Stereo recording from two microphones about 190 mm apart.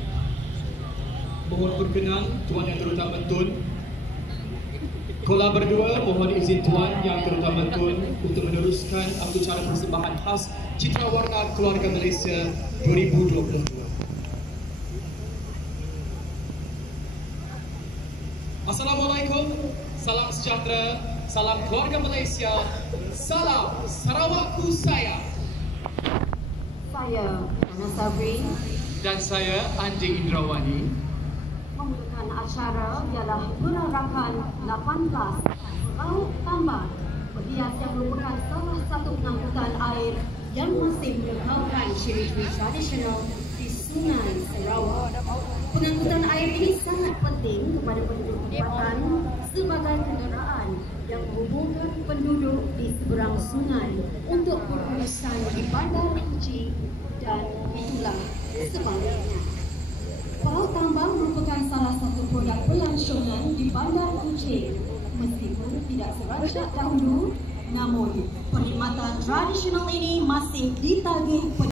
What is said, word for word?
Mohon berkenan Tuan Yang Terutama Tun. Kola berdua, mohon izin Tuan Yang Terutama Tun untuk meneruskan acara persembahan khas Citra Warna Keluarga Malaysia dua ribu dua puluh dua. Assalamualaikum, salam sejahtera, salam keluarga Malaysia, salam Sarawakku saya. Saya Ana Sabri dan saya Andi Indrawani memulakan acara ialah penerakan lapan belas laut tambang perhias yang merupakan salah satu pengangkutan air yang masih mengekalkan ciri-ciri tradisional di Sungai Sarawak. Pengangkutan air ini sangat penting kepada penduduk tempatan sebagai kenderaan yang menghubungkan penduduk di seberang sungai untuk berurusan di bandar Kuching dan itulah sebaliknya. Perahu tambang merupakan salah satu produk pelangsungan di bandar Kuching. Meskipun tidak serancak dahulu, namun perkhidmatan tradisional ini masih ditagih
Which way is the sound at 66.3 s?
35° left (ahead or behind).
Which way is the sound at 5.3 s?
65° left (ahead or behind).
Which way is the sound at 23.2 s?
60° left (ahead or behind).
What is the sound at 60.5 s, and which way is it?
A woman's voice, 40° left (ahead or behind).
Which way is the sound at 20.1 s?
60° left (ahead or behind).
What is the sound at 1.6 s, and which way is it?
A man's voice, 65° left (ahead or behind).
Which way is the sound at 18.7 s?
60° left (ahead or behind).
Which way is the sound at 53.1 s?
70° left (ahead or behind).